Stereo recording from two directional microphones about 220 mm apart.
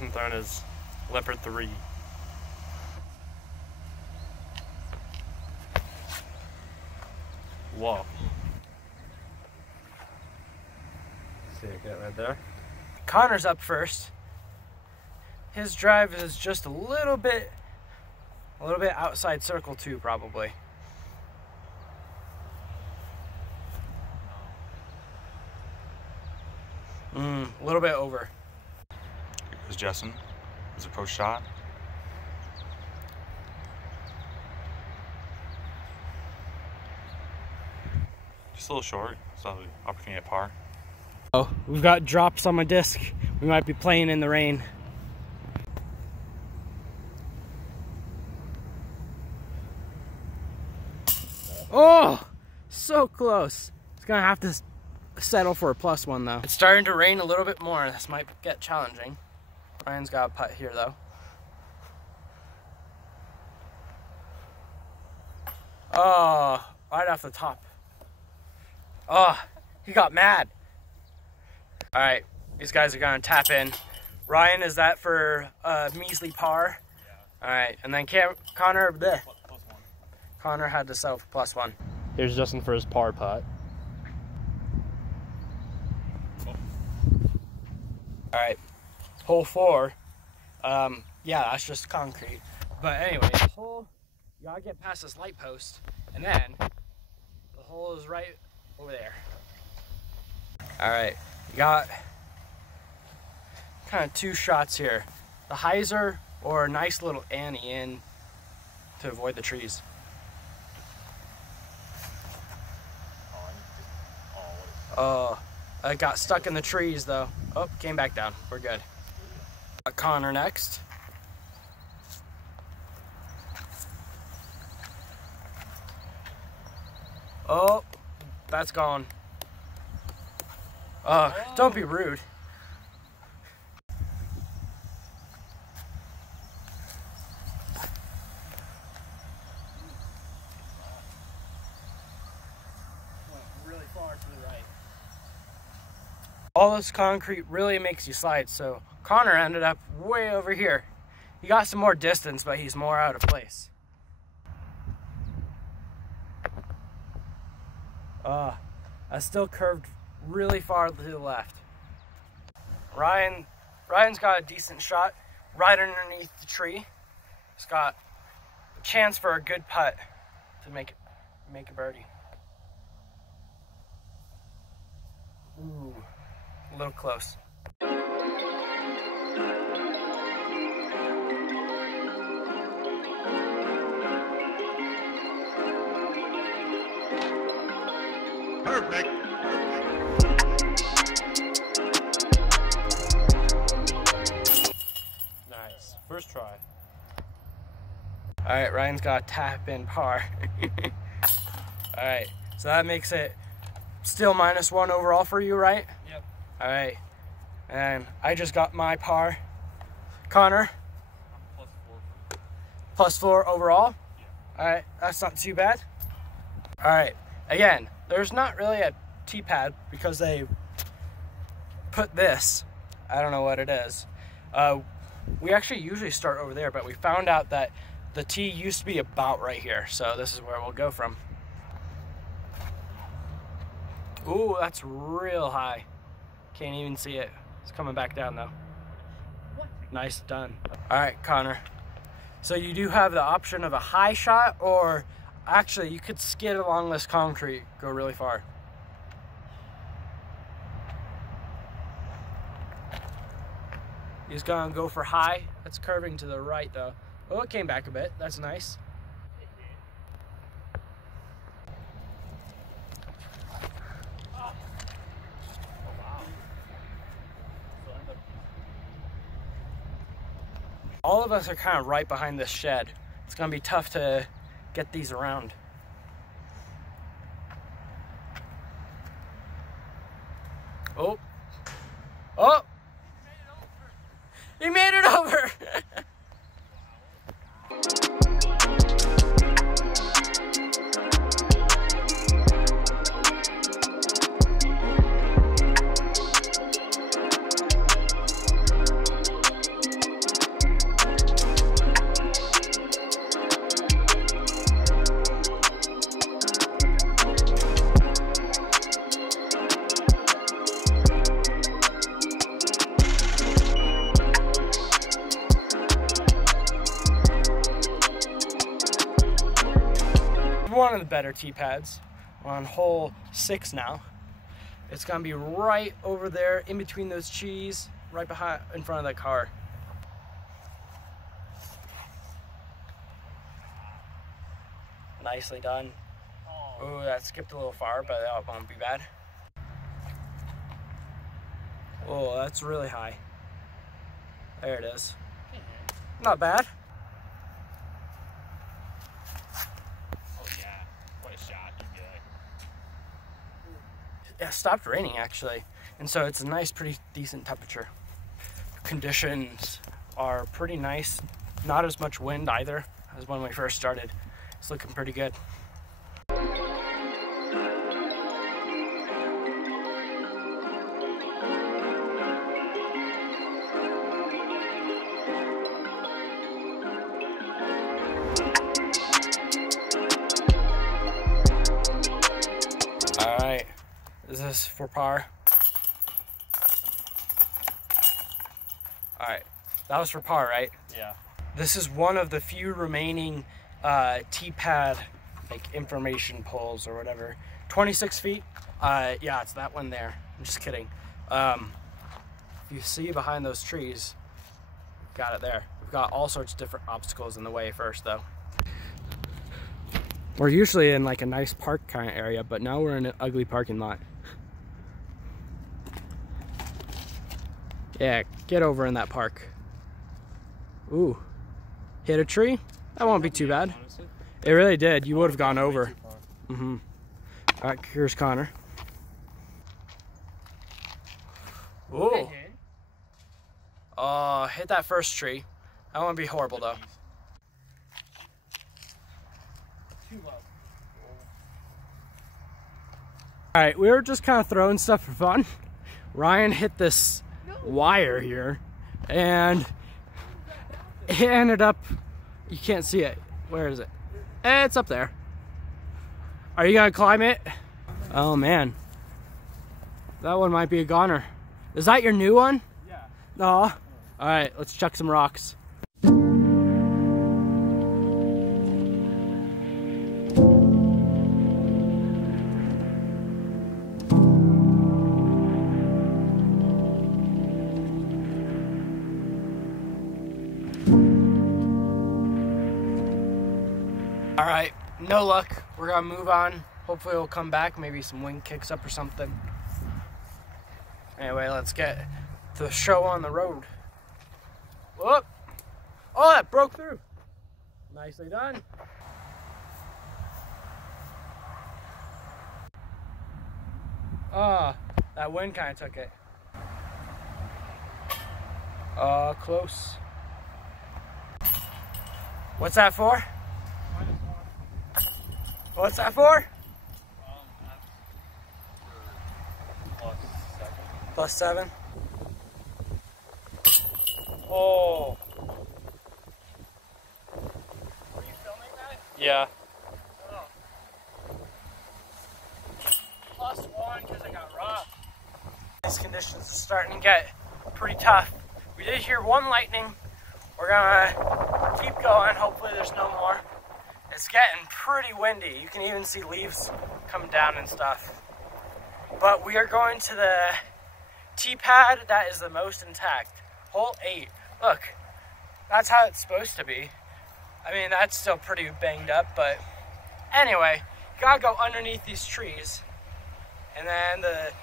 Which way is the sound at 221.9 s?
10° left (ahead or behind).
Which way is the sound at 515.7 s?
10° left (ahead or behind).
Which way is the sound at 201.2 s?
Centre (ahead or behind).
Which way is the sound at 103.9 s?
10° left (ahead or behind).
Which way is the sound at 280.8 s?
Centre (ahead or behind).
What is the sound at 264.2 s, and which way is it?
Biting, 25° right (ahead or behind).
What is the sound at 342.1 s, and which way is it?
Speech, 10° left (ahead or behind).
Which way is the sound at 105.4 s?
5° left (ahead or behind).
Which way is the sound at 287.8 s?
Centre (ahead or behind).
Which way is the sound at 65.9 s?
10° left (ahead or behind).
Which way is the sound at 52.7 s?
5° left (ahead or behind).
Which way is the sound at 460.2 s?
5° left (ahead or behind).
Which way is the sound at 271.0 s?
20° left (ahead or behind).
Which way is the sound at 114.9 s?
10° left (ahead or behind).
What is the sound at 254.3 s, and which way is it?
Speech, 5° left (ahead or behind).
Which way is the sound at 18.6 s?
5° left (ahead or behind).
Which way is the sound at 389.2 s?
Centre (ahead or behind).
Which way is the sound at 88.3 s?
10° left (ahead or behind).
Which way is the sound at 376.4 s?
10° right (ahead or behind).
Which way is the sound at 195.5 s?
10° left (ahead or behind).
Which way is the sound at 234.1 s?
5° left (ahead or behind).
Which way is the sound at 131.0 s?
5° left (ahead or behind).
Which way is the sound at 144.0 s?
35° right (ahead or behind).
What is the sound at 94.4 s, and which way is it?
Speech, 40° right (ahead or behind).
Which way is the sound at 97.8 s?
30° right (ahead or behind).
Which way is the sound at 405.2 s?
20° left (ahead or behind).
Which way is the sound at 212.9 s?
15° left (ahead or behind).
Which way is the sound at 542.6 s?
25° left (ahead or behind).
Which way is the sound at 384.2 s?
5° left (ahead or behind).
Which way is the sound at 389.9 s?
5° right (ahead or behind).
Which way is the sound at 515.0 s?
10° right (ahead or behind).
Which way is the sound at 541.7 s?
10° left (ahead or behind).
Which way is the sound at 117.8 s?
10° left (ahead or behind).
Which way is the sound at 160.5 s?
10° left (ahead or behind).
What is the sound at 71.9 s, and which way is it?
Speech, 5° left (ahead or behind).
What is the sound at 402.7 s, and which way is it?
Speech, 15° left (ahead or behind).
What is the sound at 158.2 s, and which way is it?
Speech, 25° right (ahead or behind).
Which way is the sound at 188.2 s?
5° right (ahead or behind).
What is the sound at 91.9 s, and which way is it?
Speech, 15° left (ahead or behind).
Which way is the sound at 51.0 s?
Centre (ahead or behind).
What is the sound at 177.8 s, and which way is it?
Music, 10° right (ahead or behind).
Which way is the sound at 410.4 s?
15° left (ahead or behind).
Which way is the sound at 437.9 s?
25° left (ahead or behind).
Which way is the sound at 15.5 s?
5° left (ahead or behind).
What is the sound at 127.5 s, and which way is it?
Speech, 5° left (ahead or behind).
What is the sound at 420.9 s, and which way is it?
Speech, 5° left (ahead or behind).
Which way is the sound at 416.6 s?
25° left (ahead or behind).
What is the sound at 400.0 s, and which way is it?
Speech, 10° left (ahead or behind).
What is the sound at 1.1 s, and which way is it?
Speech, 10° left (ahead or behind).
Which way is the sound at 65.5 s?
5° left (ahead or behind).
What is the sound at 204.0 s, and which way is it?
Speech, 10° left (ahead or behind).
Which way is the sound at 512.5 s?
10° left (ahead or behind).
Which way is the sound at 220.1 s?
30° left (ahead or behind).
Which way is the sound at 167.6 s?
5° left (ahead or behind).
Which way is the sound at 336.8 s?
10° left (ahead or behind).